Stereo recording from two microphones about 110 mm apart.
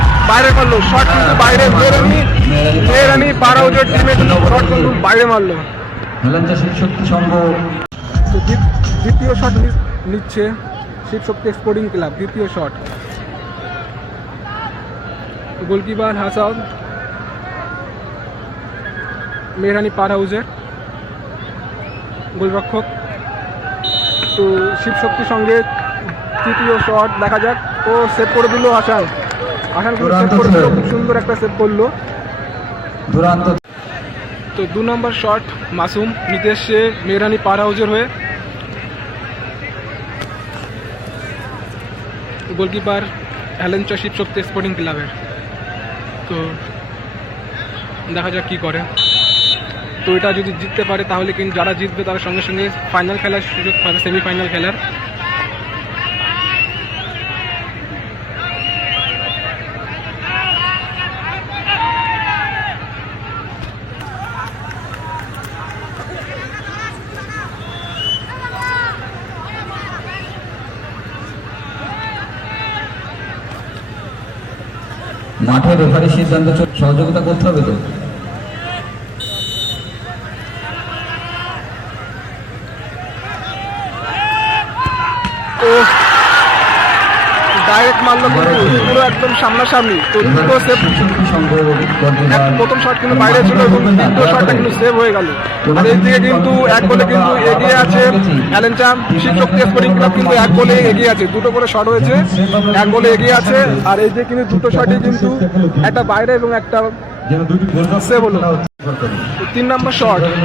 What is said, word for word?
বাইরে মারলো, শট কিন্তু বাইরে, মেরানি মেরানি বারোজোর টিমে কিন্তু শট কিন্তু বাইরে মারলো। শিবশক্তি সংঘ দ্বিতীয় শট নিচ্ছে শিবশক্তি স্পোর্টিং ক্লাব, দ্বিতীয় শট। গোলকিপার হাসান, মেহরানি পার হাউজের গোলরক্ষক। তো শিবশক্তি সঙ্গে তৃতীয় শট দেখা যাক। ও সেভ করে দিল হাসান, হাসান কিন্তু সেভ করে দিল, খুব সুন্দর একটা সেভ করলো। তো দু নম্বর শট মাসুম নিতে এসছে মেহরানি পার হাউজের হয়ে। গোলকিপার অ্যালেনচা শিবশক্তি স্পোর্টিং ক্লাবের। তো দেখা যাক কী করে। তো এটা যদি জিততে পারে তাহলে কিন্তু যারা জিতবে তার সঙ্গে সঙ্গে ফাইনাল খেলার সুযোগ পাবে, সেমিফাইনাল খেলার। মাঠে রেফারি সিদ্ধান্ত সহযোগিতা করতে হবে তো। ডাইরেক্ট মারলো পুরো একদম সামনাসামনি। তো দুটো সেভ, প্রথম শট কিন্তু বাইরে ছিল এবং দ্বিতীয় শটটা কিন্তু সেভ হয়ে গেল। আর এই দিকে কিন্তু এক গোলে কিন্তু এগিয়ে আছে অ্যালেনচা শিবশক্তি স্পোর্টিং ক্লাব, কিন্তু এক গোলে এগিয়ে আছে। দুটো করে শট হয়েছে, এক গোলে এগিয়ে আছে। আর এই দিকে কিন্তু দুটো শটই কিন্তু একটা বাইরে এবং একটা সেভ হলো। তিন নম্বর শট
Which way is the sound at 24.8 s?
15° right (ahead or behind).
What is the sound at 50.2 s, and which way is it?
Speech, 10° right (ahead or behind).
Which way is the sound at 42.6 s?
Centre (ahead or behind).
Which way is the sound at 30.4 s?
25° right (ahead or behind).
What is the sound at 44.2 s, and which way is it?
Speech, 5° right (ahead or behind).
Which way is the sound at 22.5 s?
15° right (ahead or behind).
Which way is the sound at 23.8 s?
15° right (ahead or behind).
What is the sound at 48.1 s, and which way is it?
Speech, 5° right (ahead or behind).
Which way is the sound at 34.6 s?
Centre (ahead or behind).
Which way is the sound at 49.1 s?
Centre (ahead or behind).